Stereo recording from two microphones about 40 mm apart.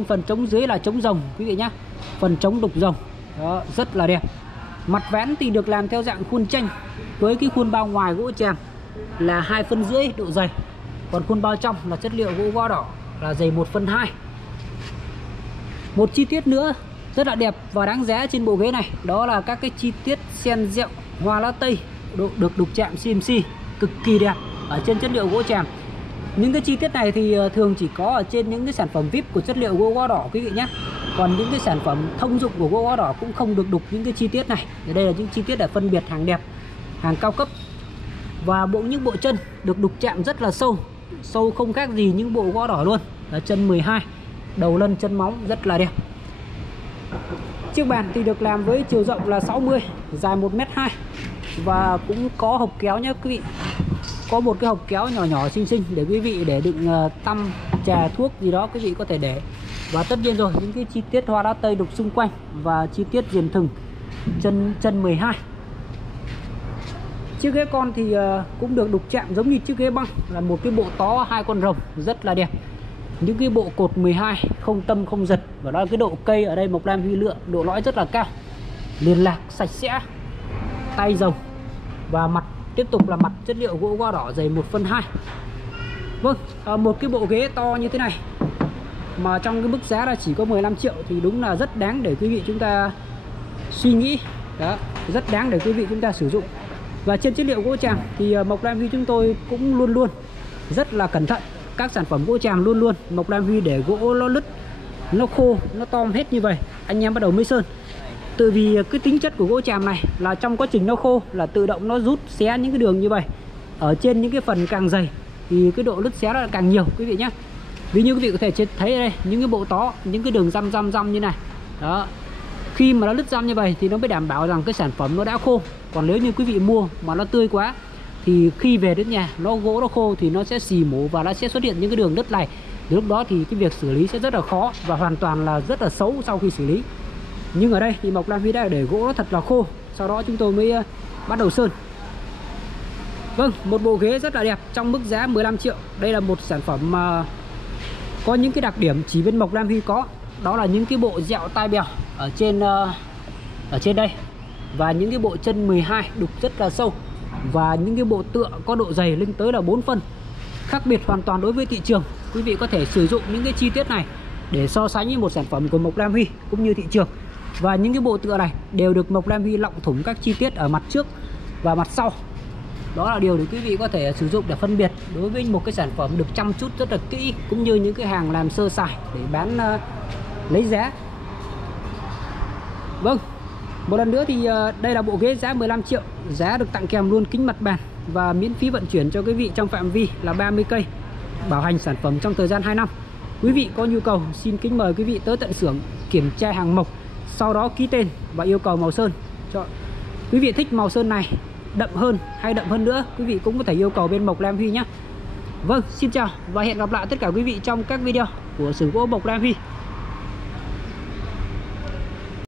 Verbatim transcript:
Phần trống dưới là trống rồng quý vị nhá. Phần trống đục rồng. Đó, rất là đẹp. Mặt vén thì được làm theo dạng khuôn tranh với cái khuôn bao ngoài gỗ chèm là hai phân rưỡi độ dày. Còn khuôn bao trong là chất liệu gỗ gõ đỏ là dày một phân hai. Một chi tiết nữa rất là đẹp và đáng giá trên bộ ghế này, đó là các cái chi tiết sen dẹo hoa lá tây được đục chạm xê em xê cực kỳ đẹp ở trên chất liệu gỗ chèm. Những cái chi tiết này thì thường chỉ có ở trên những cái sản phẩm vê i pê của chất liệu gỗ gõ đỏ quý vị nhé. Còn những cái sản phẩm thông dụng của gỗ gõ đỏ cũng không được đục những cái chi tiết này. Ở đây là những chi tiết để phân biệt hàng đẹp, hàng cao cấp. Và bộ những bộ chân được đục chạm rất là sâu, sâu không khác gì những bộ gõ đỏ luôn. Là chân mười hai, đầu lân chân móng rất là đẹp. Chiếc bàn thì được làm với chiều rộng là sáu mươi, dài một mét hai và cũng có hộc kéo nhé quý vị. Có một cái hộc kéo nhỏ nhỏ xinh xinh để quý vị để đựng uh, tăm, trà, thuốc gì đó quý vị có thể để. Và tất nhiên rồi, những cái chi tiết hoa lá tây đục xung quanh và chi tiết viền thừng chân chân mười hai. Chiếc ghế con thì uh, cũng được đục chạm giống như chiếc ghế băng, là một cái bộ tó hai con rồng rất là đẹp. Những cái bộ cột mười hai không tâm không giật, và đó là cái độ cây ở đây Mộc Lam Huy lượm, độ lõi rất là cao, liền lạc sạch sẽ, tay rồng và mặt tiếp tục là mặt chất liệu gỗ gõ đỏ dày một phân hai. Vâng, à, một cái bộ ghế to như thế này mà trong cái mức giá là chỉ có mười lăm triệu thì đúng là rất đáng để quý vị chúng ta suy nghĩ. Đó, rất đáng để quý vị chúng ta sử dụng. Và trên chất liệu gỗ chàm thì Mộc Lam Huy chúng tôi cũng luôn luôn rất là cẩn thận. Các sản phẩm gỗ chàm luôn luôn Mộc Lam Huy để gỗ nó lứt, nó khô, nó tom hết như vậy anh em bắt đầu mới sơn. Từ vì cái tính chất của gỗ chàm này là trong quá trình nó khô là tự động nó rút xé những cái đường như vậy. Ở trên những cái phần càng dày thì cái độ lứt xé nó càng nhiều quý vị nhé. Ví như quý vị có thể thấy ở đây những cái bộ tó, những cái đường răm răm răm như này. Đó. Khi mà nó lứt răm như vậy thì nó mới đảm bảo rằng cái sản phẩm nó đã khô. Còn nếu như quý vị mua mà nó tươi quá thì khi về đến nhà nó gỗ nó khô thì nó sẽ xì mổ và nó sẽ xuất hiện những cái đường đất này. Thì lúc đó thì cái việc xử lý sẽ rất là khó và hoàn toàn là rất là xấu sau khi xử lý. Nhưng ở đây thì Mộc Lam Huy đã để gỗ nó thật là khô, sau đó chúng tôi mới bắt đầu sơn. Vâng, một bộ ghế rất là đẹp trong mức giá mười lăm triệu. Đây là một sản phẩm mà có những cái đặc điểm chỉ bên Mộc Lam Huy có, đó là những cái bộ dẹo tai bèo ở trên ở trên đây và những cái bộ chân mười hai đục rất là sâu và những cái bộ tựa có độ dày lên tới là bốn phân. Khác biệt hoàn toàn đối với thị trường. Quý vị có thể sử dụng những cái chi tiết này để so sánh với một sản phẩm của Mộc Lam Huy cũng như thị trường. Và những cái bộ tựa này đều được Mộc Lam Huy lọng thủng các chi tiết ở mặt trước và mặt sau. Đó là điều để quý vị có thể sử dụng để phân biệt đối với một cái sản phẩm được chăm chút rất là kỹ, cũng như những cái hàng làm sơ sài để bán uh, lấy giá. Vâng, một lần nữa thì uh, đây là bộ ghế giá mười lăm triệu, giá được tặng kèm luôn kính mặt bàn và miễn phí vận chuyển cho quý vị trong phạm vi là ba mươi cây, bảo hành sản phẩm trong thời gian hai năm. Quý vị có nhu cầu xin kính mời quý vị tới tận xưởng kiểm tra hàng mộc, sau đó ký tên và yêu cầu màu sơn. Cho quý vị thích màu sơn này đậm hơn hay đậm hơn nữa, quý vị cũng có thể yêu cầu bên Mộc Lam Huy nhé. Vâng, xin chào và hẹn gặp lại tất cả quý vị trong các video của xưởng gỗ Mộc Lam Huy.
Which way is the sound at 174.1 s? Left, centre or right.
Left.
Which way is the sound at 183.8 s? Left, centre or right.
Right.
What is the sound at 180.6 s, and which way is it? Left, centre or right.
Speech, left.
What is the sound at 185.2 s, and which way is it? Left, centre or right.
Speech, left.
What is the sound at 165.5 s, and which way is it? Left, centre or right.
Speech, left.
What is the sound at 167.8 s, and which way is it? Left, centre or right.
Speech, right.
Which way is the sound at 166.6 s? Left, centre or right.
Centre.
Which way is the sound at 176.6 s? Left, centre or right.
Right.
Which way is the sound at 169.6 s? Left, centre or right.
Right.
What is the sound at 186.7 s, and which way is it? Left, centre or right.
Speech, right.